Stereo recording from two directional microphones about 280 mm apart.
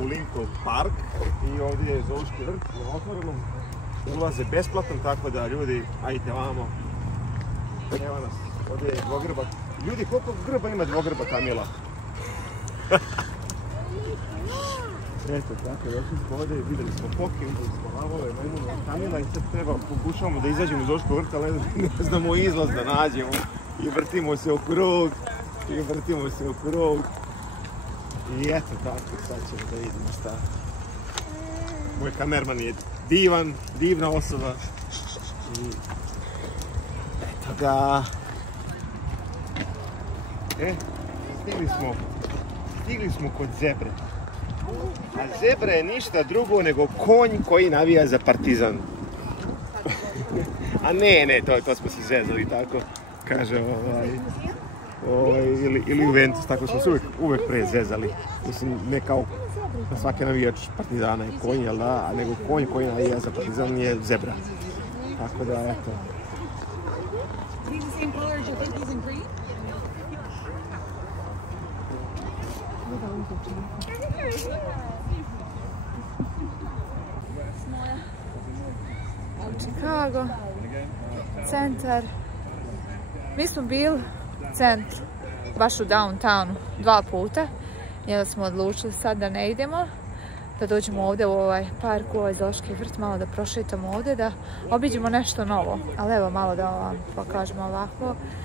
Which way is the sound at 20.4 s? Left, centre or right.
Left.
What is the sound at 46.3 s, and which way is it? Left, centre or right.
Speech, left.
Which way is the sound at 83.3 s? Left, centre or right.
Centre.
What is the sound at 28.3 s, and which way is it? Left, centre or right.
Speech, centre.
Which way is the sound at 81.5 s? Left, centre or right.
Centre.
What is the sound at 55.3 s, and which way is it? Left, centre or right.
Speech, left.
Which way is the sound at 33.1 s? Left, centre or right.
Centre.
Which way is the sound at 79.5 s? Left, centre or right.
Centre.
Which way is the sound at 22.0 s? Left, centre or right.
Centre.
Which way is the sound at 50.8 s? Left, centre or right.
Left.